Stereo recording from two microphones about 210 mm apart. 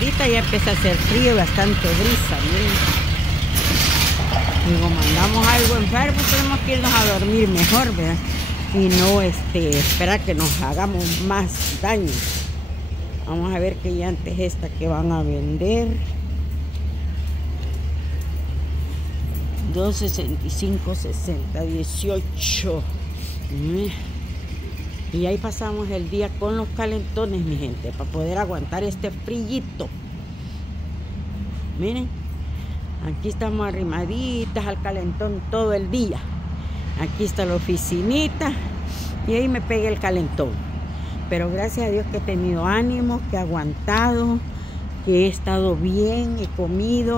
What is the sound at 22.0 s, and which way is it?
Speech, 5° left (ahead or behind).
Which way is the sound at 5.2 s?
5° left (ahead or behind).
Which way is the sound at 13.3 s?
5° left (ahead or behind).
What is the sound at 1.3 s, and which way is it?
Speech, 15° left (ahead or behind).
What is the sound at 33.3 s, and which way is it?
Speech, centre (ahead or behind).